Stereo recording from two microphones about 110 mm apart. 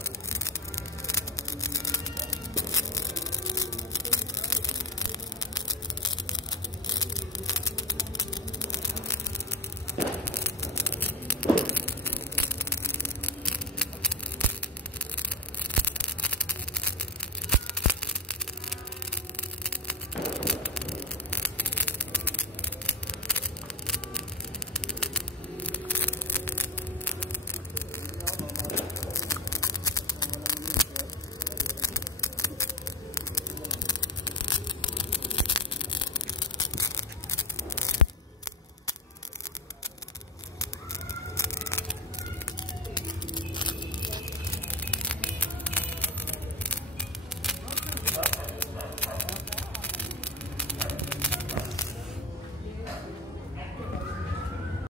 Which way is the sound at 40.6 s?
25° left (ahead or behind).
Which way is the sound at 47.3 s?
Centre (ahead or behind).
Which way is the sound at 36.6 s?
30° left (ahead or behind).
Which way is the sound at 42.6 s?
40° left (ahead or behind).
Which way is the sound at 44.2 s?
20° left (ahead or behind).